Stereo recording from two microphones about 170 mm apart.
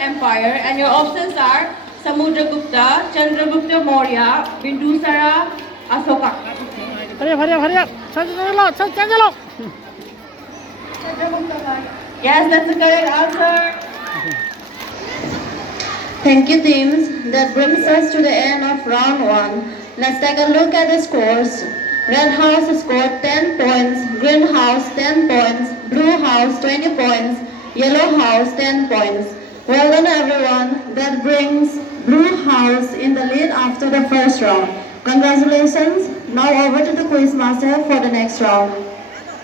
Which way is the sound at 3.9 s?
60° left (ahead or behind).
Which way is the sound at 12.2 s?
50° left (ahead or behind).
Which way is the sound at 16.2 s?
65° left (ahead or behind).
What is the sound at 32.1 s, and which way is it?
A woman's voice, 70° left (ahead or behind).